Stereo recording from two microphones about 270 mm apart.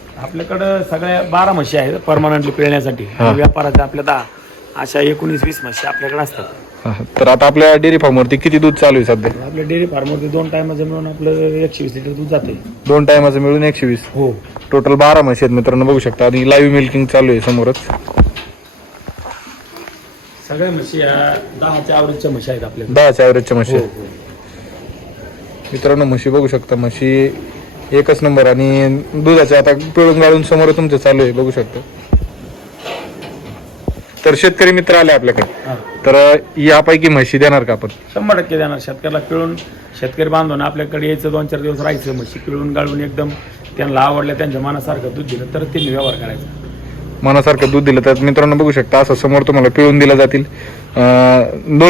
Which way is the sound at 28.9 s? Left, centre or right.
Left.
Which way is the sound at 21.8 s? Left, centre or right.
Left.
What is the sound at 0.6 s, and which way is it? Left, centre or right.
A man's voice, centre.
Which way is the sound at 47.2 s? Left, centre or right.
Centre.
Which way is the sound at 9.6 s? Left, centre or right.
Right.